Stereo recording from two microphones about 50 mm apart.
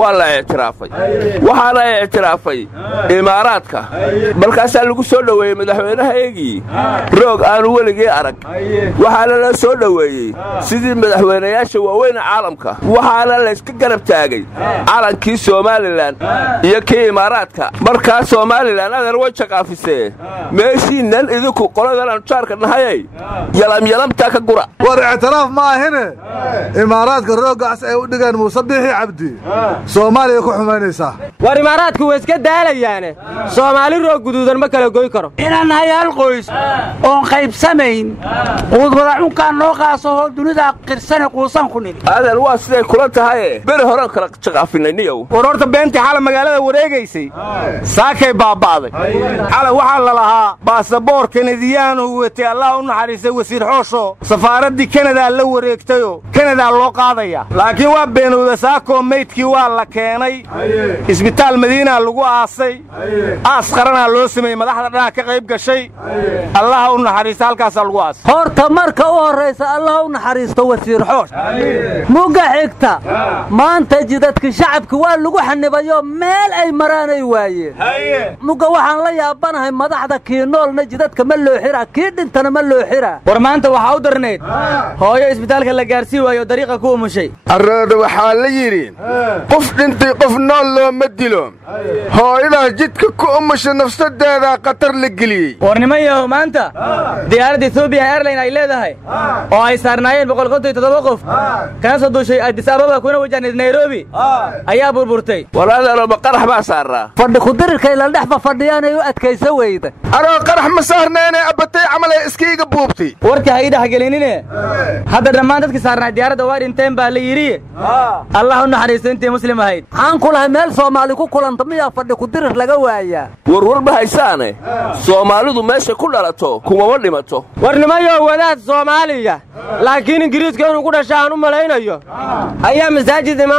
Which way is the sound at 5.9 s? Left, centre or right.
Left.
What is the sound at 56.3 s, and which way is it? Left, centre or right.
Speech, centre.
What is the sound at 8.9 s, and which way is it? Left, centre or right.
Speech, left.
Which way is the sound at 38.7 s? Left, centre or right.
Centre.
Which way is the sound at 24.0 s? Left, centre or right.
Left.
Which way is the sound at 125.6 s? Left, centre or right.
Left.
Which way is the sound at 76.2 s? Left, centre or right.
Right.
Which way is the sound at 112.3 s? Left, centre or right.
Centre.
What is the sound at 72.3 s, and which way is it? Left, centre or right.
Speech, centre.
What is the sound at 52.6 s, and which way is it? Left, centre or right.
Speech, right.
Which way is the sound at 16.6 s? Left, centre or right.
Left.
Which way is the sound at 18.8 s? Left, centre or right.
Left.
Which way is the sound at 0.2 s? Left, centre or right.
Left.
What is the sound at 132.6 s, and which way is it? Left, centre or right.
A man's voice, centre.